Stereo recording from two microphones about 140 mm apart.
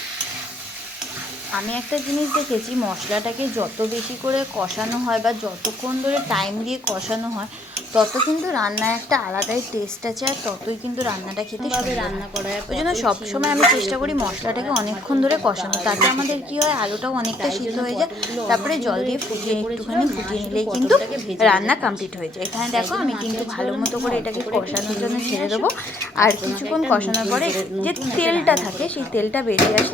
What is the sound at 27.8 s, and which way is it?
Speech, 10° left (ahead or behind).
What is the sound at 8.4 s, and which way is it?
Speech, 25° right (ahead or behind).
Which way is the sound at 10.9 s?
20° right (ahead or behind).